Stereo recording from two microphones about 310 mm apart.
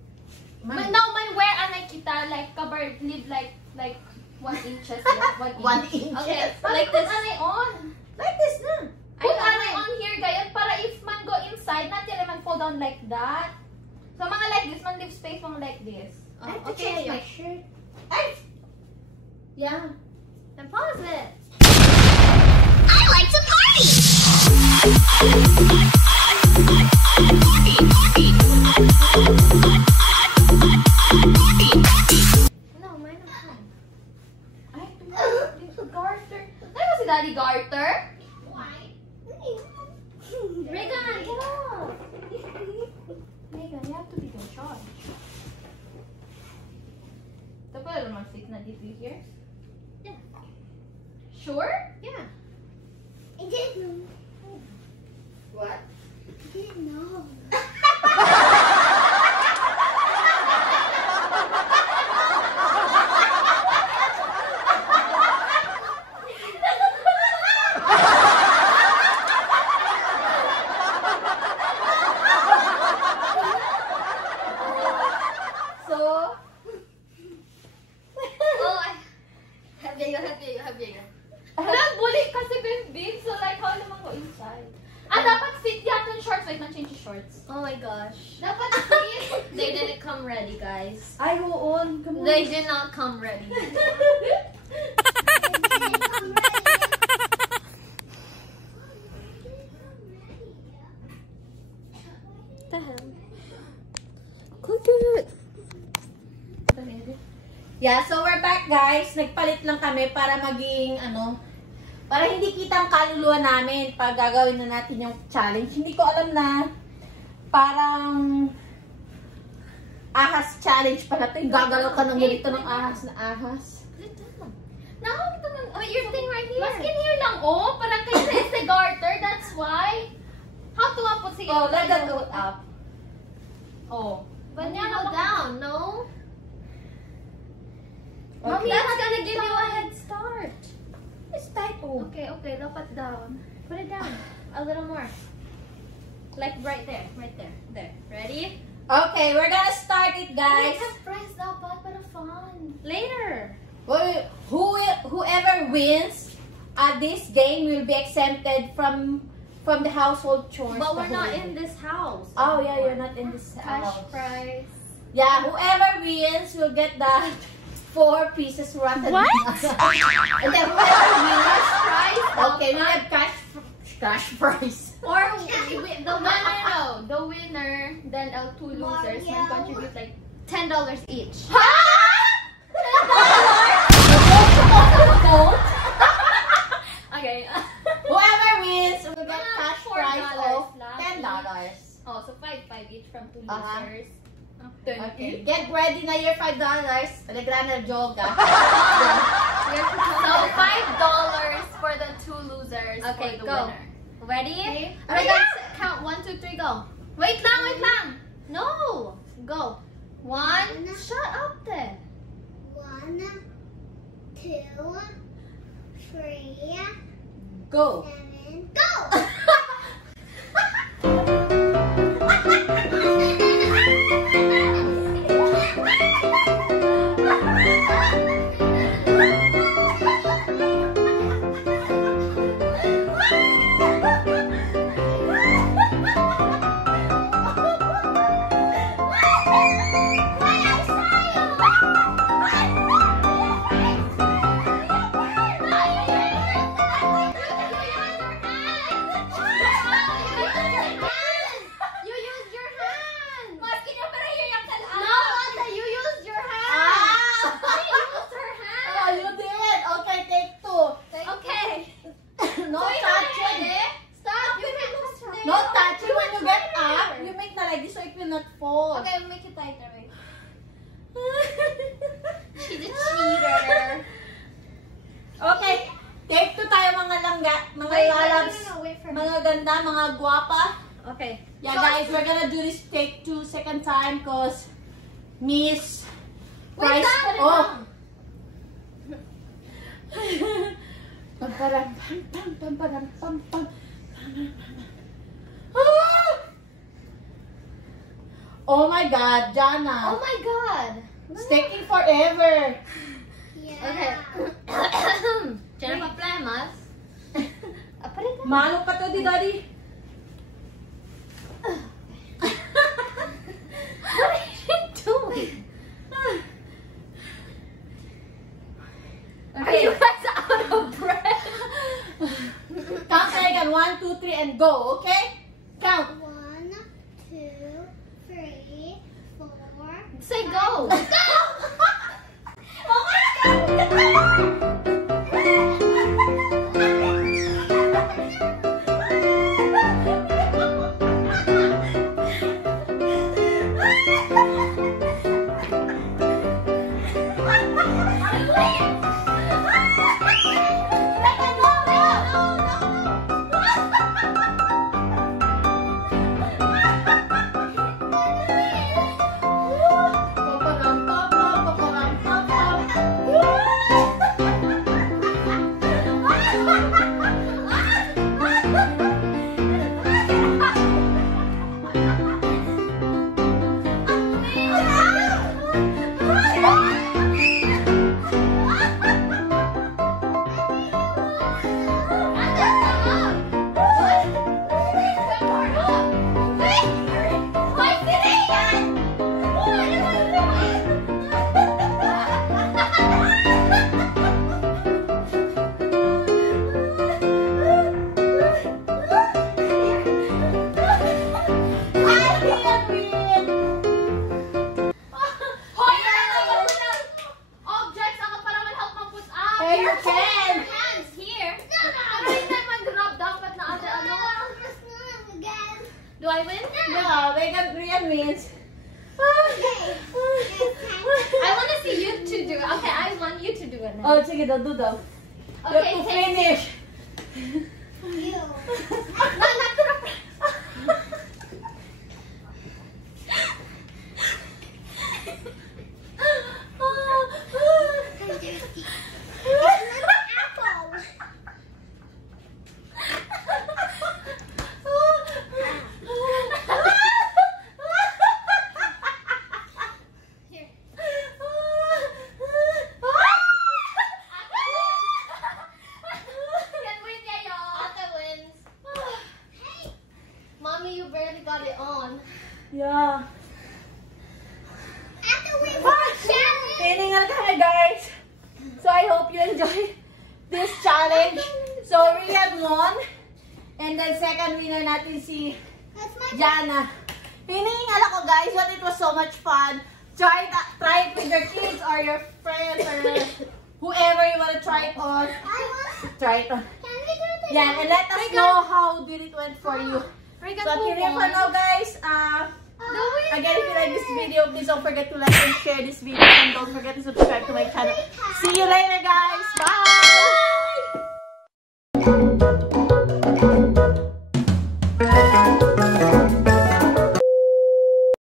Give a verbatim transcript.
Man. No, my wear ang nakita like covered, live like like one inches. Like one, inch. one inch. Okay, like this. Anay on. Like this na. Put anay on here, gayon para if man go inside, not yun man fall down like that. So mga like this, man leave space mga like this. Uh, I have to okay, change my shirt. I. Yeah. Then pause it. I like to party. No, mine not. I the garter. There was Daddy Garter. Why? Regan, get off. Regan, you have to be in charge. The pwede naman fit na dito here. Yeah. Sure? Yeah. I didn't know. What? I didn't know. Oh my gosh. They didn't come ready, guys. I go on. Come on. They did not come ready. What the hell? Go do it. Yeah, so we're back, guys. Nagpalit lang kami para maging ano, para hindi kita ang kaluluwa namin pag gagawin na natin yung challenge. Hindi ko alam na parang ahas challenge pala ito. Gagalaw ka ng ganito ng ahas na ahas. No, oh, your thing right here. Mas in here lang, oh. Parang kayo sa is the garter, that's why. How to up siya? Oh, let that go up. Oh. But you go down, no? Okay. Mommy, that's gonna give you a head start. It's tight, oh. Okay, okay, dapat down. Put it down. A little more. Like right there, right there, there. Ready? Okay, we're gonna start it, guys. We have press dapat para fun. Later. Well, who whoever wins at this game will be exempted from from the household chores. But we're not in this house. Oh yeah, you're not in this house. Cash prize. Yeah, whoever wins will get that four pieces rotten. What? And then whoever wins prize. Okay, we have cash cash prize. Or the no, no, no, the winner, then our two losers will contribute like ten dollars each. Ha? Ten dollars? Okay. Whoever wins will get cash prize of ten dollars. Oh, so five, five each from two losers. Uh -huh. Okay. Okay. Get ready na your five dollars. Palagrana joga. So five dollars for the two losers. Okay, for the go. Winner. Ready? Okay. Alright, guys, count one, two, three, go. Wait lang, wait lang. No. Go. One. one. Shut up then. One, two, three. Go. Seven. Go. She's a cheater. Okay, take two tayo mga langga, mga wait, lalabs, no, no, no, mga ganda, mga guwapa. Okay. Yeah, so, guys, we're gonna do this take two second time because Miss Price. Oh. Pam pam pam pam pam pam pam. Oh my God, Jana. Oh my God. It's taking forever. Yeah. Okay. Jangan problemas. Apa rin? Malu pa to di Daddy. What are you doing? Okay. Are you guys out of breath? Count again. One, two, three, and go. Okay? Count. One, two, three, four. Say go. Go. Oh my God. Do I win? No, Megan Brian wins. Okay. I want to see you two do it. Okay, I want you to do it now. Oh, sige, do do. Okay, to finish. You. No, not to the you barely got it on. Yeah. After we watch challenge. Tiningal kami, guys. So I hope you enjoy this challenge. So Rian won. And then second winner natin si Jana. Tiningal ako, guys, but it was so much fun. Try it, try it with your kids or your friends or whoever you want to try it on. Try it on. Yeah, and let us know how did it went for you. So here for now, guys. Uh, again, if you like this video, please don't forget to like and share this video, and don't forget to subscribe to my channel. See you later, guys. Bye.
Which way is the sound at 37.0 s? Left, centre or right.
Centre.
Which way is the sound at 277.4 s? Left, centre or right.
Centre.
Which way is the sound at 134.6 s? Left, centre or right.
Centre.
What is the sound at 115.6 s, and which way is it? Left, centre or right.
A woman's voice, centre.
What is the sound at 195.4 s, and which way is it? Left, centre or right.
A woman's voice, centre.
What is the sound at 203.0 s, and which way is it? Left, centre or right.
Speech, centre.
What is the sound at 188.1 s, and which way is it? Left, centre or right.
Child singing, centre.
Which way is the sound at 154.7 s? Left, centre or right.
Centre.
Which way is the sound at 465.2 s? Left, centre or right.
Left.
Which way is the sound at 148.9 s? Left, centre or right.
Centre.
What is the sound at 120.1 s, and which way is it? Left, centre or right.
A woman's voice, centre.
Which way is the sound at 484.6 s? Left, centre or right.
Centre.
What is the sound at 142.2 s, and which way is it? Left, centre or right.
A woman's voice, centre.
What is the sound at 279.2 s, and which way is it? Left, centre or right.
Speech, centre.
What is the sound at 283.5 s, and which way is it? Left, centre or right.
Speech, centre.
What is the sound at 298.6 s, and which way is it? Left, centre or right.
Speech, centre.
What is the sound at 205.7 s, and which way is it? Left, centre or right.
A woman's voice, centre.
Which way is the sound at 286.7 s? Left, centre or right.
Centre.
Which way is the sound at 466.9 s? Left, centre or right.
Centre.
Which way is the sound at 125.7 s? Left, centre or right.
Centre.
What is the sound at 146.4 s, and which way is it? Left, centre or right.
A woman's voice, centre.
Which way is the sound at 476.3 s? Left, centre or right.
Centre.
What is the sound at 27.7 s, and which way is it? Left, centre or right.
Music, centre.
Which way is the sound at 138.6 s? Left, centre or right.
Centre.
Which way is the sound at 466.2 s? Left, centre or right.
Left.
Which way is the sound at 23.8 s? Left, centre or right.
Centre.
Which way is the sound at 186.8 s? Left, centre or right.
Centre.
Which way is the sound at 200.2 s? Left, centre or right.
Centre.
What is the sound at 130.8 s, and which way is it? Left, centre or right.
A child's voice, centre.